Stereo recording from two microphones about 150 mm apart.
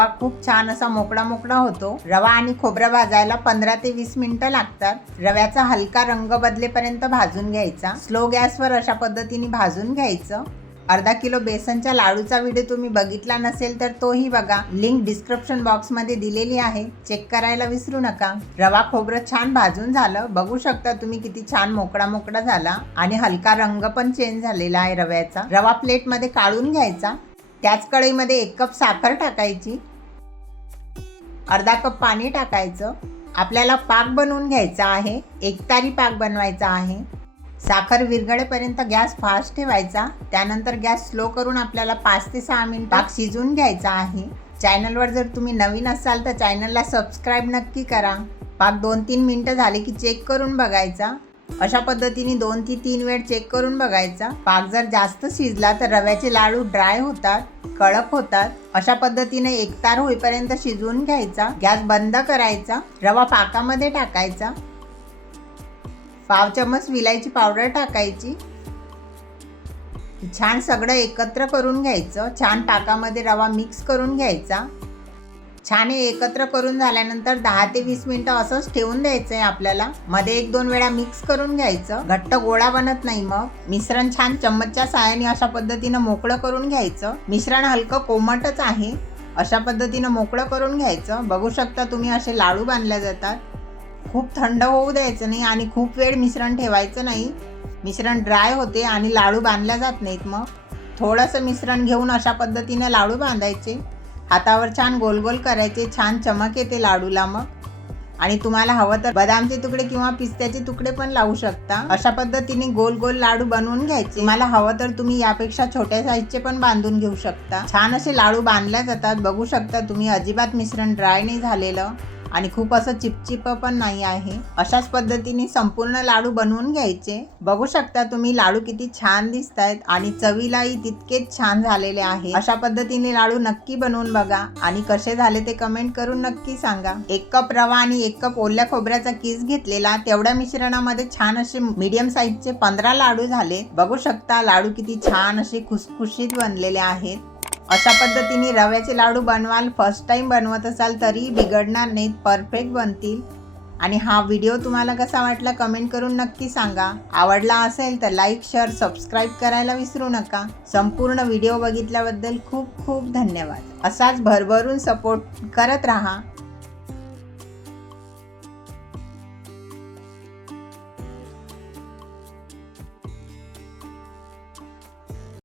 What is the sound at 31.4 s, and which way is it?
A woman's voice, 20° left (ahead or behind).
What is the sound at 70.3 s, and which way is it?
A woman's voice, 20° left (ahead or behind).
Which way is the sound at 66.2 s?
20° left (ahead or behind).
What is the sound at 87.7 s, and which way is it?
A woman's voice, 20° left (ahead or behind).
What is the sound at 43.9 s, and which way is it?
A woman's voice, 20° left (ahead or behind).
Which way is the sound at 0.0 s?
20° left (ahead or behind).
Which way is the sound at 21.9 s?
15° left (ahead or behind).